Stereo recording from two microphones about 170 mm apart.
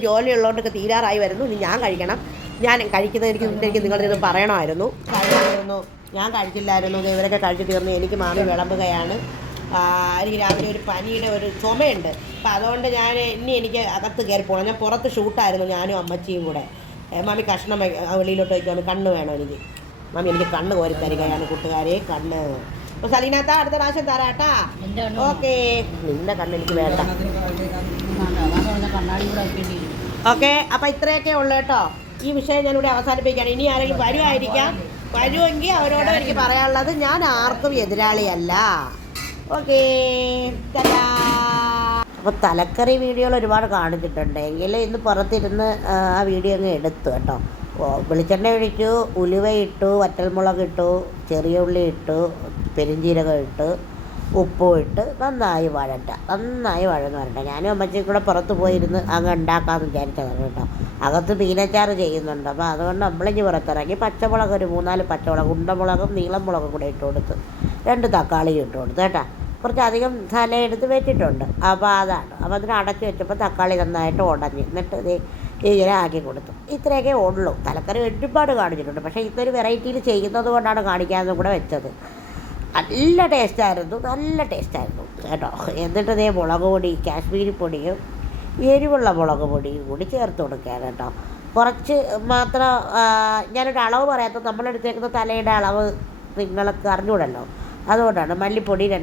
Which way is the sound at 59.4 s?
10° left (ahead or behind).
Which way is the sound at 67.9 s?
10° left (ahead or behind).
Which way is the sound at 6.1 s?
30° left (ahead or behind).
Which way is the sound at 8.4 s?
30° left (ahead or behind).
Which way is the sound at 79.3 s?
15° left (ahead or behind).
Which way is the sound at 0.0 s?
5° right (ahead or behind).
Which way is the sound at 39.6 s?
25° left (ahead or behind).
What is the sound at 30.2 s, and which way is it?
A woman's voice, centre (ahead or behind).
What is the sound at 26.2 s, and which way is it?
A woman's voice, 20° left (ahead or behind).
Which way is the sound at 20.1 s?
30° left (ahead or behind).